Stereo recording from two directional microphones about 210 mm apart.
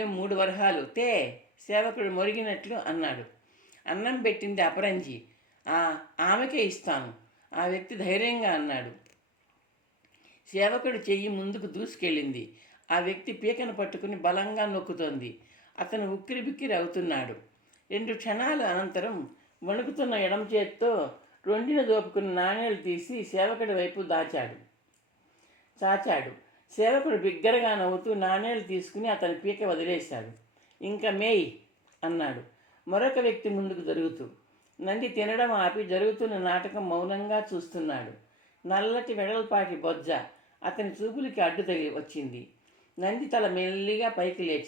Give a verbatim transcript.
మూడు వరహాలు తే సేవకుడు మొరిగినట్లు అన్నాడు. అన్నం పెట్టింది అపరంజి. ఆ ఆమెకే ఇస్తాను. ఆ వ్యక్తి ధైర్యంగా అన్నాడు. సేవకుడు చెయ్యి ముందుకు దూసుకెళ్ళింది. ఆ వ్యక్తి పీకను పట్టుకుని బలంగా నొక్కుతోంది. అతను ఉక్కిరి బిక్కిరి అవుతున్నాడు. రెండు క్షణాల అనంతరం వణుకుతున్న ఎడమ చేత్తో రొండిన దోపుకున్న నాణేలు తీసి సేవకుడి వైపు దాచాడు చాచాడు. సేవకుడు బిగ్గరగా నవ్వుతూ నాణేలు తీసుకుని అతని పీక వదిలేశాడు. ఇంకా మేయ్ అన్నాడు మరొక వ్యక్తి ముందుకు జరుగుతూ. నంది తినడం ఆపి జరుగుతున్న నాటకం మౌనంగా చూస్తున్నాడు. నల్లటి వెడల్పాటి బొజ్జ అతని చూపులకి అడ్డు తగిలి వచ్చింది. నంది తల మెల్లిగా పైకి లేచింది.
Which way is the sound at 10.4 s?
40° left (ahead or behind).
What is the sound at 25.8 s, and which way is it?
Speech, 35° left (ahead or behind).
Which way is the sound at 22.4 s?
35° left (ahead or behind).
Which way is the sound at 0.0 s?
40° left (ahead or behind).